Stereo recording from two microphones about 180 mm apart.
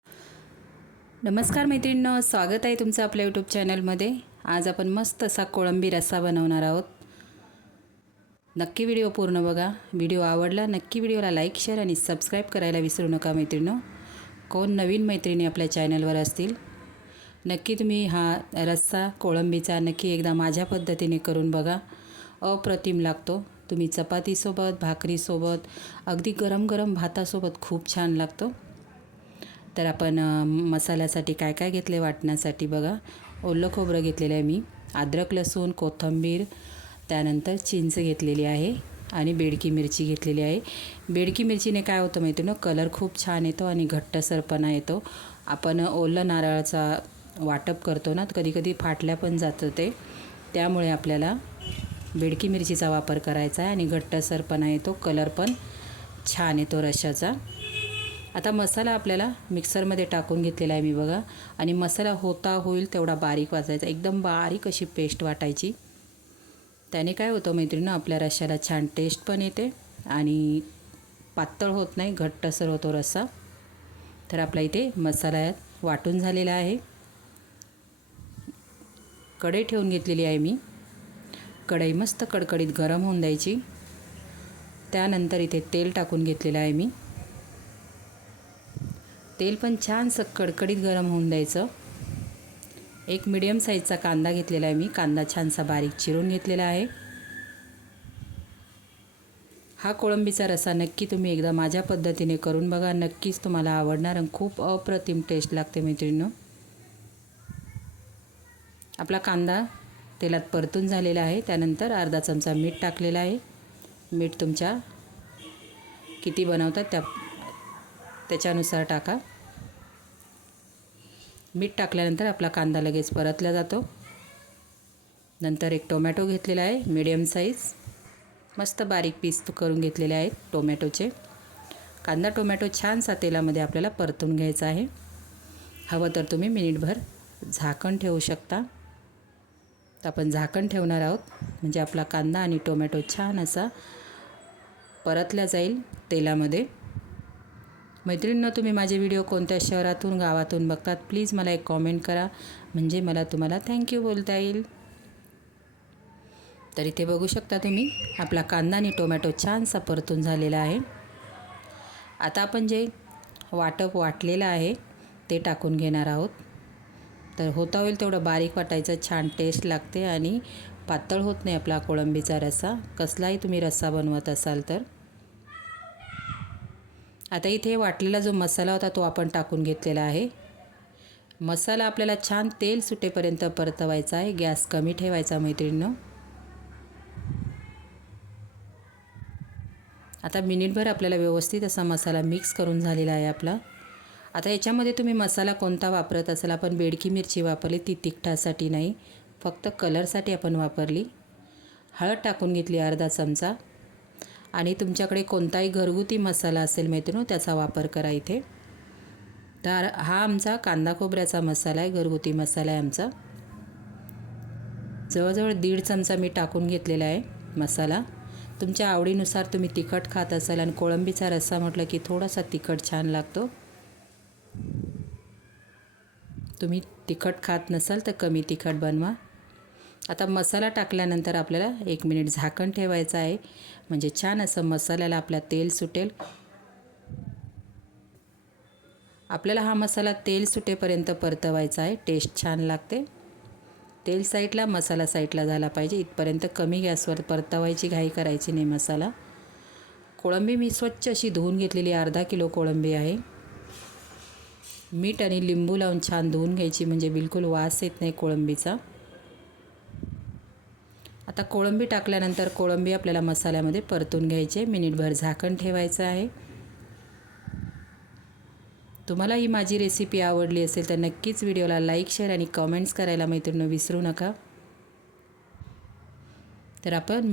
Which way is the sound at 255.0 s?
50° right (ahead or behind).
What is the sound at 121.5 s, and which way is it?
Speech, 55° right (ahead or behind).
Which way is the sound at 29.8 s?
50° right (ahead or behind).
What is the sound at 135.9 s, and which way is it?
Speech, 50° right (ahead or behind).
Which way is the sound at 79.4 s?
50° right (ahead or behind).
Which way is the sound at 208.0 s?
50° right (ahead or behind).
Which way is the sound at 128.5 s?
50° right (ahead or behind).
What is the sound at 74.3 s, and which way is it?
Speech, 55° right (ahead or behind).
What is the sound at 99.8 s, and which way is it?
A woman's voice, 50° right (ahead or behind).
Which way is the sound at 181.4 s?
50° right (ahead or behind).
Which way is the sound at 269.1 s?
50° right (ahead or behind).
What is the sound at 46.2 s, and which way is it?
A woman's voice, 55° right (ahead or behind).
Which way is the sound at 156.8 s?
55° right (ahead or behind).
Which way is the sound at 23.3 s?
50° right (ahead or behind).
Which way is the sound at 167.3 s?
50° right (ahead or behind).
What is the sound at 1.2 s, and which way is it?
A woman's voice, 55° right (ahead or behind).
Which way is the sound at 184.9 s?
50° right (ahead or behind).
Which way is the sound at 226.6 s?
50° right (ahead or behind).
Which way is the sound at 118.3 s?
50° right (ahead or behind).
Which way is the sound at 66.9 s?
55° right (ahead or behind).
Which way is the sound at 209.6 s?
50° right (ahead or behind).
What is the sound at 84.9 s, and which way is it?
Speech, 50° right (ahead or behind).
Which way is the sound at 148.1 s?
50° right (ahead or behind).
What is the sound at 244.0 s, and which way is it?
A woman's voice, 50° right (ahead or behind).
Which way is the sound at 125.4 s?
55° right (ahead or behind).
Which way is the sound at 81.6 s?
55° right (ahead or behind).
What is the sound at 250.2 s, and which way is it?
A woman's voice, 50° right (ahead or behind).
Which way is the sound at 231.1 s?
50° right (ahead or behind).